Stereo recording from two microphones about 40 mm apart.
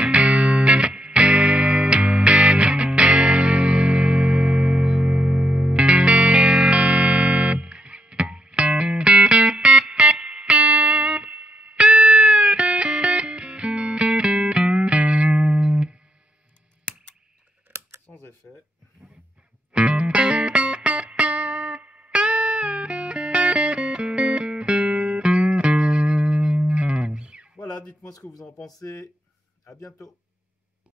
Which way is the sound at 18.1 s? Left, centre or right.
Left.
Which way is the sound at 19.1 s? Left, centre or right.
Right.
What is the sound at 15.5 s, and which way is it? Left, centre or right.
Music, right.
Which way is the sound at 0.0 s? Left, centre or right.
Right.